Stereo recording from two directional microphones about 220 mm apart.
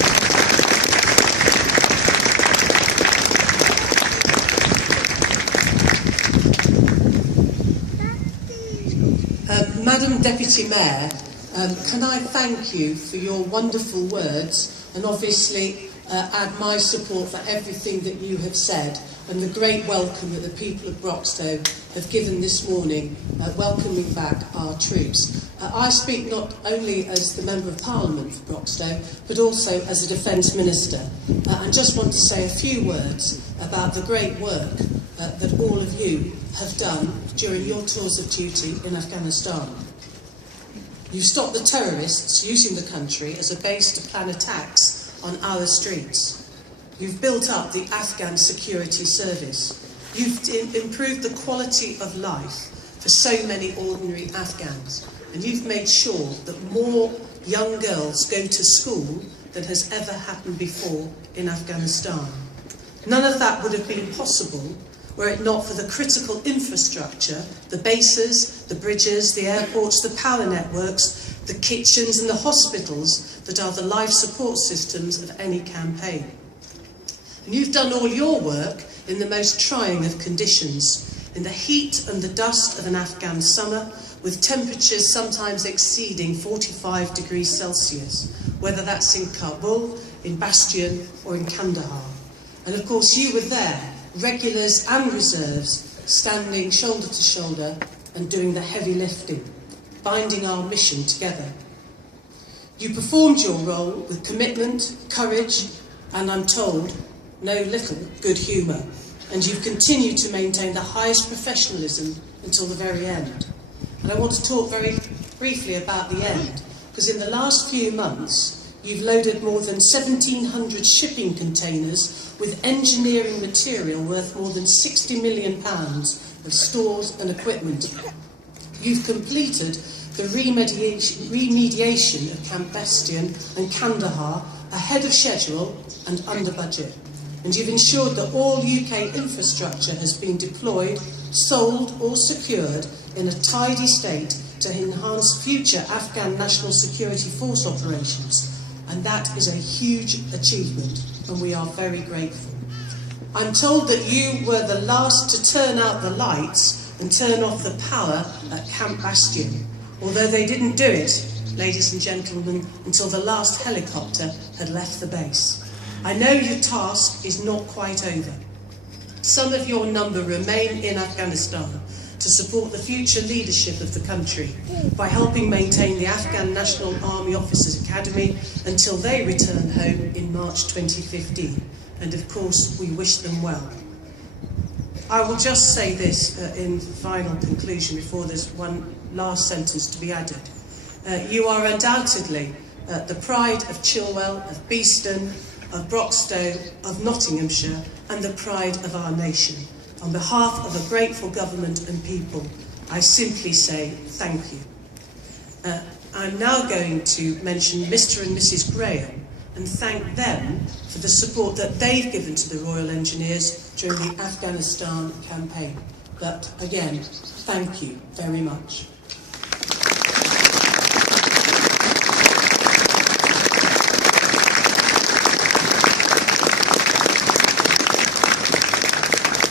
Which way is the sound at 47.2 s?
20° right (ahead or behind).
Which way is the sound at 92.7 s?
15° right (ahead or behind).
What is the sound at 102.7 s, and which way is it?
A woman's voice, 20° right (ahead or behind).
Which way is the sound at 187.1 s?
15° right (ahead or behind).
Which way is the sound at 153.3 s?
20° right (ahead or behind).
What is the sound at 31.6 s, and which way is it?
A man's voice, 20° right (ahead or behind).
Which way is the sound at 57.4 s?
15° right (ahead or behind).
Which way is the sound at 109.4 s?
20° right (ahead or behind).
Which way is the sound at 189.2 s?
20° right (ahead or behind).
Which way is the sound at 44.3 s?
20° right (ahead or behind).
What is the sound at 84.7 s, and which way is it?
A woman's voice, 15° right (ahead or behind).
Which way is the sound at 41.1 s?
20° right (ahead or behind).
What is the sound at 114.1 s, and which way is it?
A woman's voice, 20° right (ahead or behind).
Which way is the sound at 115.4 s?
15° right (ahead or behind).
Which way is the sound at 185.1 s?
15° right (ahead or behind).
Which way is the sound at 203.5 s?
20° right (ahead or behind).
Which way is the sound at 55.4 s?
15° right (ahead or behind).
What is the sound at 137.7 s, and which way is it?
A woman's voice, 20° right (ahead or behind).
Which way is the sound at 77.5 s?
15° right (ahead or behind).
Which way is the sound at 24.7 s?
20° right (ahead or behind).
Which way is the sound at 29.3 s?
20° right (ahead or behind).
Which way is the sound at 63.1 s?
15° right (ahead or behind).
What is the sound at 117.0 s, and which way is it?
A woman's voice, 15° right (ahead or behind).